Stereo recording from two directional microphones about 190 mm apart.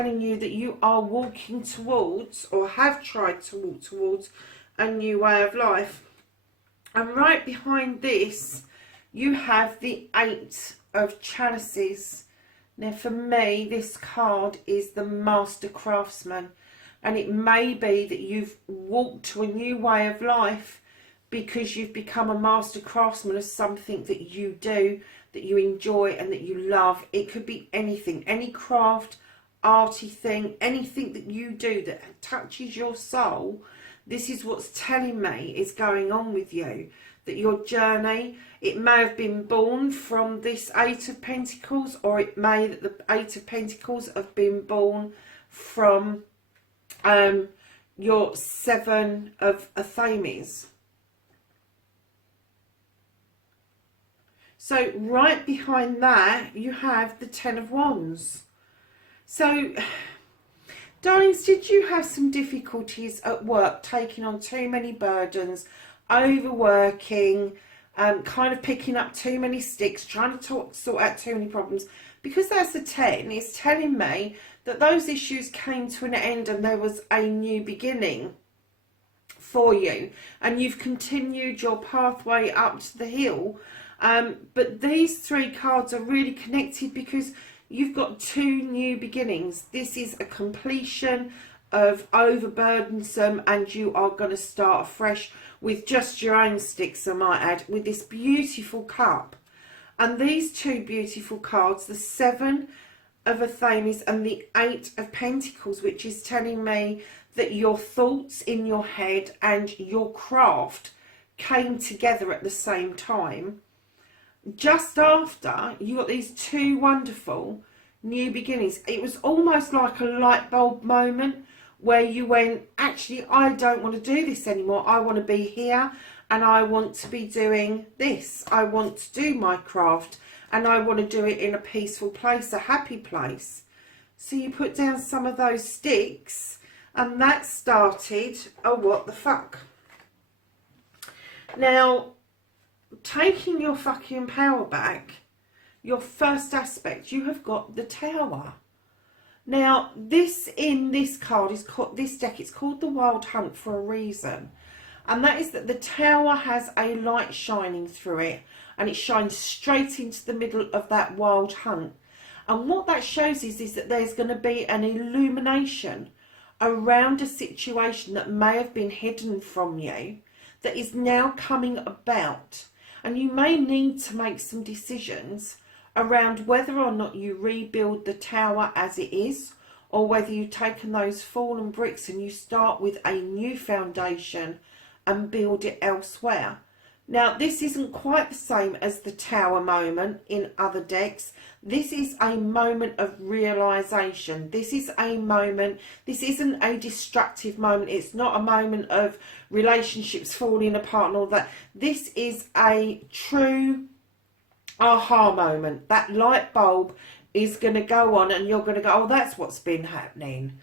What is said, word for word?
telling you that you are walking towards, or have tried to walk towards, a new way of life. And right behind this, you have the Eight of Chalices. Now for me, this card is the Master Craftsman. And it may be that you've walked to a new way of life because you've become a master craftsman of something that you do, that you enjoy and that you love. It could be anything, any craft, arty thing, anything that you do that touches your soul. This is what's telling me is going on with you. That your journey, it may have been born from this Eight of Pentacles, or it may that the Eight of Pentacles have been born from um, your Seven of Athames. So right behind that, you have the Ten of Wands. So, darlings, did you have some difficulties at work, taking on too many burdens, overworking, um, kind of picking up too many sticks, trying to talk, sort out too many problems? Because that's the ten, it's telling me that those issues came to an end and there was a new beginning for you. And you've continued your pathway up to the hill. Um, but these three cards are really connected because you've got two new beginnings. This is a completion of overburdensome, and you are going to start afresh with just your own sticks, I might add, with this beautiful cup. And these two beautiful cards, the Seven of Athames and the Eight of Pentacles, which is telling me that your thoughts in your head and your craft came together at the same time. Just after, you got these two wonderful new beginnings. It was almost like a light bulb moment where you went, actually, I don't want to do this anymore. I want to be here and I want to be doing this. I want to do my craft and I want to do it in a peaceful place, a happy place. So you put down some of those sticks, and that started a what the fuck. Now, taking your fucking power back, your first aspect, you have got the Tower. Now, this in this card is called, this deck, it's called the Wild Hunt for a reason. And that is that the Tower has a light shining through it, and it shines straight into the middle of that wild hunt. And what that shows is, is that there's going to be an illumination around a situation that may have been hidden from you, that is now coming about. And you may need to make some decisions around whether or not you rebuild the Tower as it is, or whether you've taken those fallen bricks and you start with a new foundation and build it elsewhere. Now, this isn't quite the same as the Tower moment in other decks. This is a moment of realization. This is a moment, this isn't a destructive moment. It's not a moment of relationships falling apart and all that. This is a true aha moment. That light bulb is going to go on and you're going to go, oh, that's what's been happening.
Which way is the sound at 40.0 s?
45° left (ahead or behind).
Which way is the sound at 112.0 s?
45° left (ahead or behind).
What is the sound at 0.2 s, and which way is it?
Speech, 40° left (ahead or behind).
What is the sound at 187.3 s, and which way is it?
A woman's voice, 40° left (ahead or behind).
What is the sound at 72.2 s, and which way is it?
A woman's voice, 45° left (ahead or behind).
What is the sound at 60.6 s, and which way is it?
Speech, 45° left (ahead or behind).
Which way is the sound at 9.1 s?
50° left (ahead or behind).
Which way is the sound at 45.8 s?
45° left (ahead or behind).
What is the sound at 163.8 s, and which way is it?
Speech, 40° left (ahead or behind).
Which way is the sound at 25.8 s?
45° left (ahead or behind).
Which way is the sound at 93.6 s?
45° left (ahead or behind).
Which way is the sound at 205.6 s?
40° left (ahead or behind).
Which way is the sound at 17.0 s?
45° left (ahead or behind).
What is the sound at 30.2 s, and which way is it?
Speech, 45° left (ahead or behind).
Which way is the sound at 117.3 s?
45° left (ahead or behind).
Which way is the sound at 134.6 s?
45° left (ahead or behind).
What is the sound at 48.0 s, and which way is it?
Speech, 45° left (ahead or behind).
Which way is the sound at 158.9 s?
40° left (ahead or behind).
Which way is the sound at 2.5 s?
45° left (ahead or behind).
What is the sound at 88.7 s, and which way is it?
A woman's voice, 45° left (ahead or behind).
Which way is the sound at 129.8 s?
55° left (ahead or behind).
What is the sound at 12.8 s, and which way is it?
A woman's voice, 45° left (ahead or behind).